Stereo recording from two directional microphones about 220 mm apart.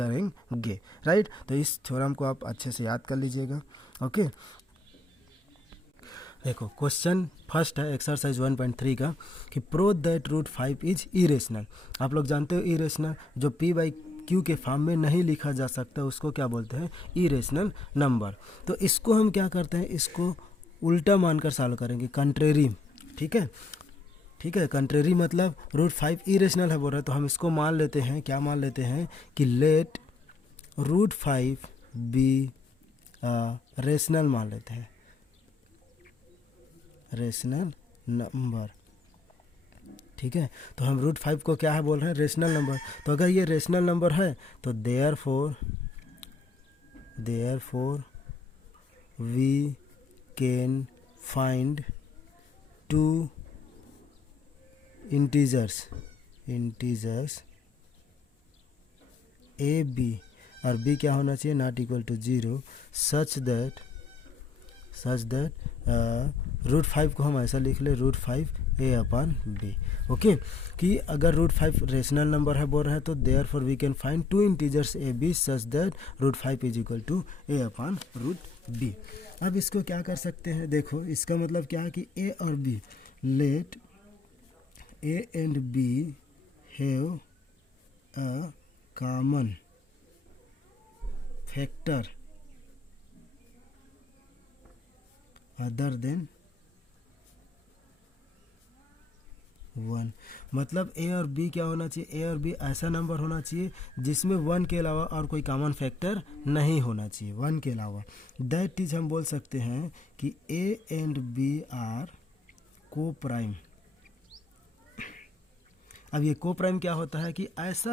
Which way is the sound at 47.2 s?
30° left (ahead or behind).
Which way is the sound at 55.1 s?
35° left (ahead or behind).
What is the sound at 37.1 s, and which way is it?
Speech, 40° left (ahead or behind).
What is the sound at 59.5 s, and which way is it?
Speech, 40° left (ahead or behind).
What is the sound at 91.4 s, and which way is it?
Speech, 45° left (ahead or behind).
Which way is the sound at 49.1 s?
35° left (ahead or behind).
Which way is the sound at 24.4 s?
35° left (ahead or behind).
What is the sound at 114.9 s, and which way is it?
Cat, 35° left (ahead or behind).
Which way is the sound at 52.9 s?
35° left (ahead or behind).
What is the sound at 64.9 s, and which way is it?
Speech, 25° left (ahead or behind).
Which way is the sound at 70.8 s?
30° left (ahead or behind).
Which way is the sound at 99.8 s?
45° left (ahead or behind).